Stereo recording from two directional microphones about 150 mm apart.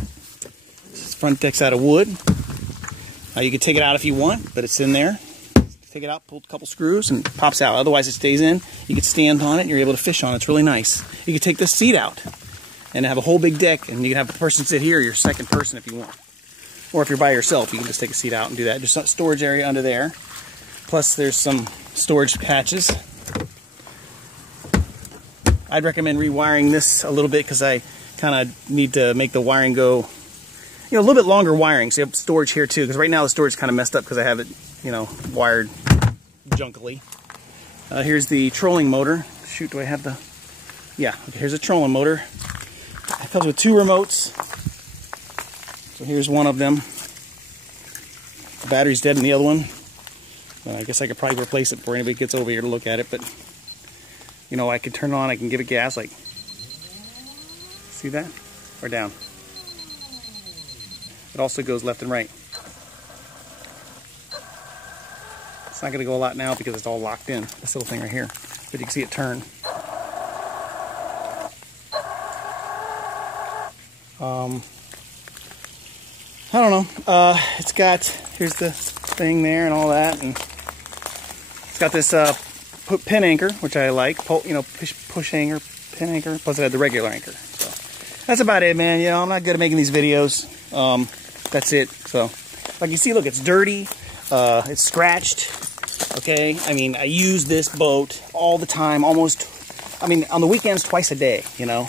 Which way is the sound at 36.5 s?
50° right (ahead or behind).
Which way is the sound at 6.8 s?
35° right (ahead or behind).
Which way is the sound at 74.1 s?
20° right (ahead or behind).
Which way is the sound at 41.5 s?
40° right (ahead or behind).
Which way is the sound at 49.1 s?
30° right (ahead or behind).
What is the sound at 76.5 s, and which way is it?
Speech, 30° right (ahead or behind).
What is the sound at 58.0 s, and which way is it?
Speech, 10° right (ahead or behind).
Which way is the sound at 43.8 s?
35° right (ahead or behind).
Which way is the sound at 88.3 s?
5° right (ahead or behind).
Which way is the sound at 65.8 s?
15° right (ahead or behind).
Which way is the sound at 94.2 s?
30° right (ahead or behind).